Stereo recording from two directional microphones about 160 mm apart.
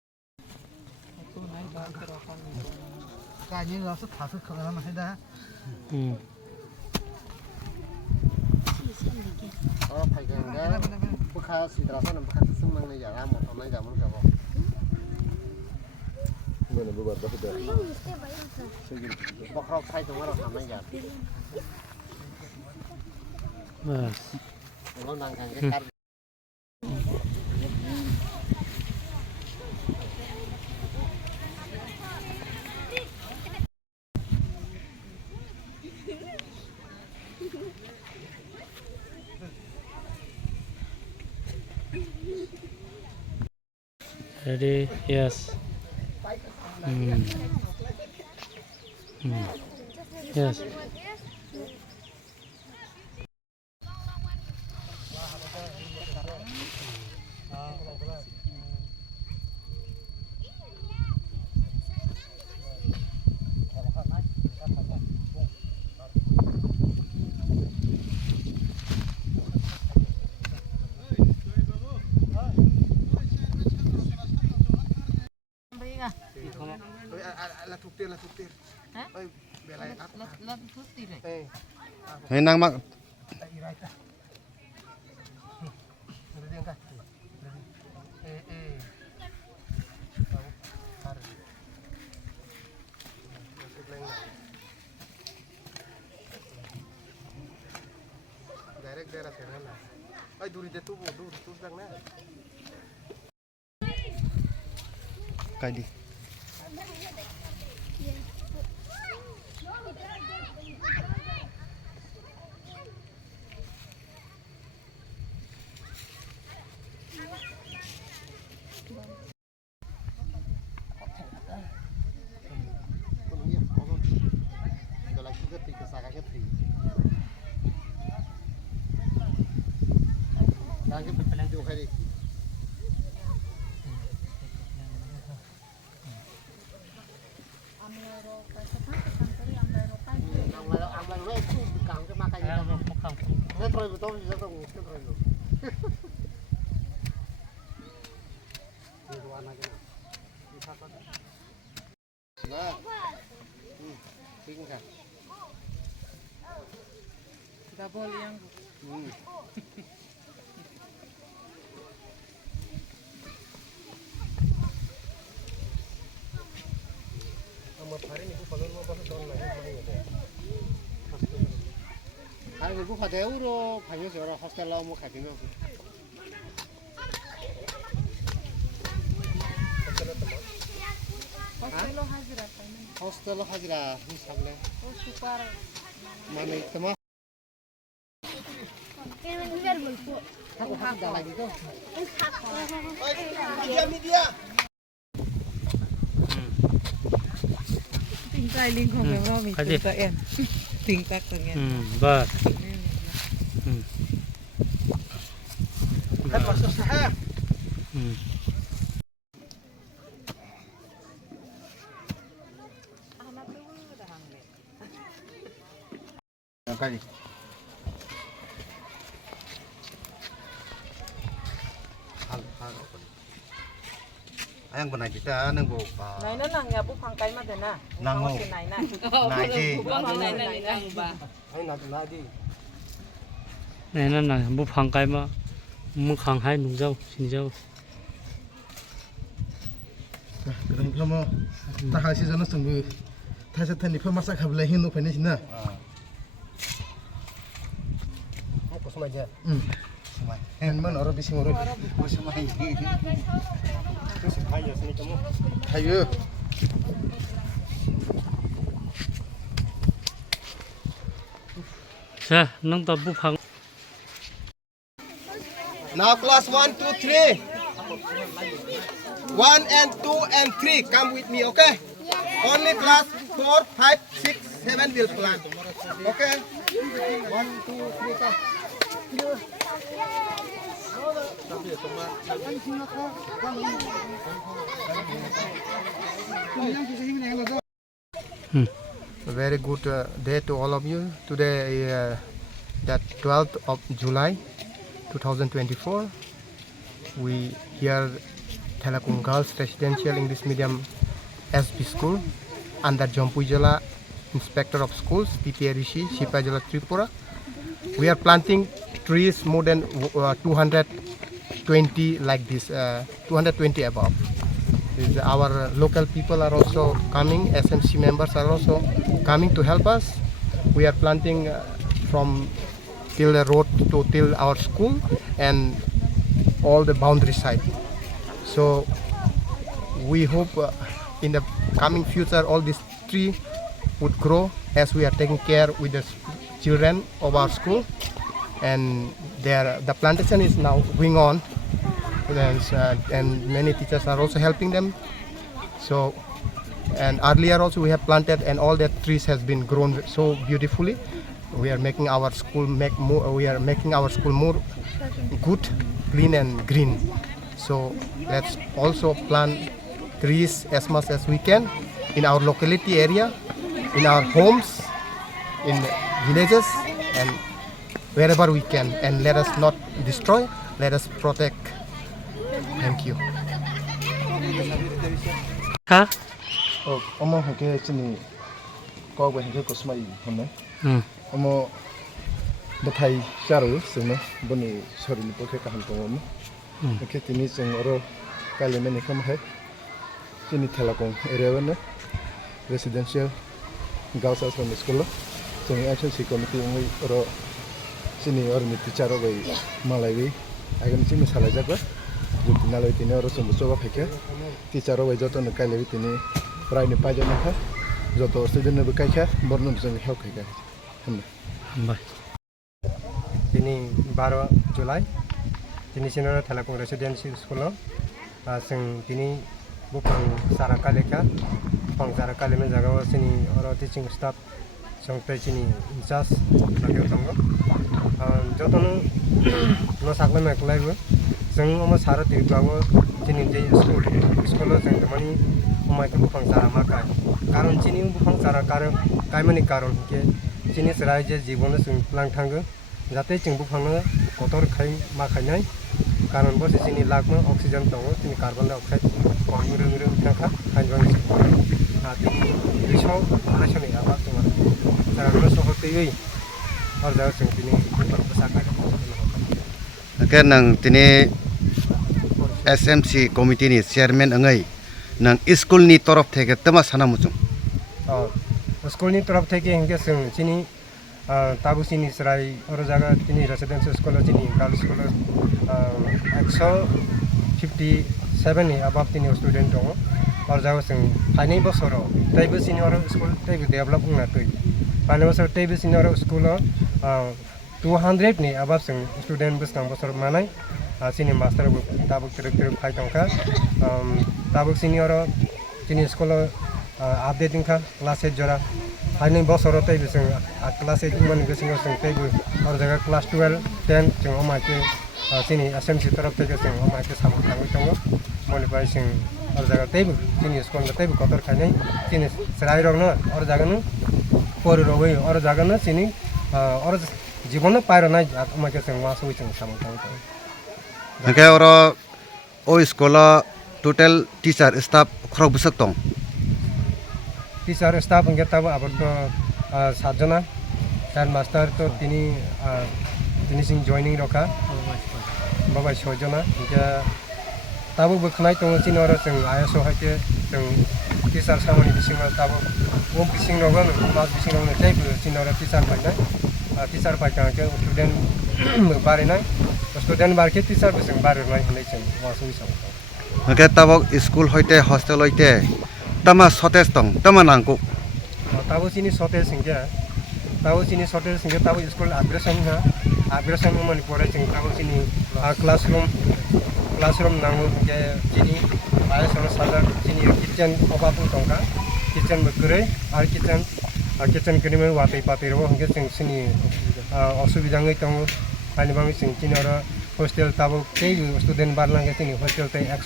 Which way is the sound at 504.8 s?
30° left (ahead or behind).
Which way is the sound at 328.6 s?
5° left (ahead or behind).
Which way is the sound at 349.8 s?
Centre (ahead or behind).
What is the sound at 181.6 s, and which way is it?
Speech, 60° right (ahead or behind).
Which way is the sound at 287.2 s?
70° left (ahead or behind).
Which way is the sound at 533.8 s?
5° right (ahead or behind).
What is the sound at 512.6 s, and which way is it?
Speech, 5° right (ahead or behind).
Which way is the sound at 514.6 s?
10° right (ahead or behind).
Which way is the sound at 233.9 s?
Centre (ahead or behind).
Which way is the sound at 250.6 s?
5° left (ahead or behind).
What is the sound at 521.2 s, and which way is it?
A man's voice, centre (ahead or behind).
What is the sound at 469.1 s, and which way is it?
Speech, 10° right (ahead or behind).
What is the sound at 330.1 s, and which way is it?
Speech, 5° left (ahead or behind).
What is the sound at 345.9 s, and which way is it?
Speech, 10° left (ahead or behind).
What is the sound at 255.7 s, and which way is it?
Speech, 5° left (ahead or behind).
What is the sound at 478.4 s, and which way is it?
Speech, 10° right (ahead or behind).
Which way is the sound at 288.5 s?
Centre (ahead or behind).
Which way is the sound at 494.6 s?
5° right (ahead or behind).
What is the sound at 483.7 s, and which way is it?
Speech, 5° right (ahead or behind).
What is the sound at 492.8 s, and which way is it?
Speech, 10° right (ahead or behind).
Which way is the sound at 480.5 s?
5° right (ahead or behind).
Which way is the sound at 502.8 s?
10° right (ahead or behind).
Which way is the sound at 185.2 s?
40° right (ahead or behind).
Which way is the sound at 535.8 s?
10° right (ahead or behind).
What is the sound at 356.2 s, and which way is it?
A man's voice, 5° left (ahead or behind).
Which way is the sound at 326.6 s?
15° left (ahead or behind).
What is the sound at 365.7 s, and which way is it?
Speech, centre (ahead or behind).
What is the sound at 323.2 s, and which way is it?
Speech, centre (ahead or behind).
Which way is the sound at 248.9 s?
30° left (ahead or behind).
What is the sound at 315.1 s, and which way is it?
Speech, 5° right (ahead or behind).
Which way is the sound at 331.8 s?
5° left (ahead or behind).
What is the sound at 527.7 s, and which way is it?
Speech, 10° right (ahead or behind).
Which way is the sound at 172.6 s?
60° right (ahead or behind).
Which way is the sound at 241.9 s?
10° left (ahead or behind).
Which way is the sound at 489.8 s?
10° right (ahead or behind).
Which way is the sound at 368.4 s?
5° left (ahead or behind).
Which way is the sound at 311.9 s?
Centre (ahead or behind).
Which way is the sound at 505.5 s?
5° right (ahead or behind).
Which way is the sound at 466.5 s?
5° right (ahead or behind).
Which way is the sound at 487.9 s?
5° right (ahead or behind).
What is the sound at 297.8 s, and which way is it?
Speech, 10° right (ahead or behind).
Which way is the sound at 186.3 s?
50° right (ahead or behind).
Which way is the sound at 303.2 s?
5° right (ahead or behind).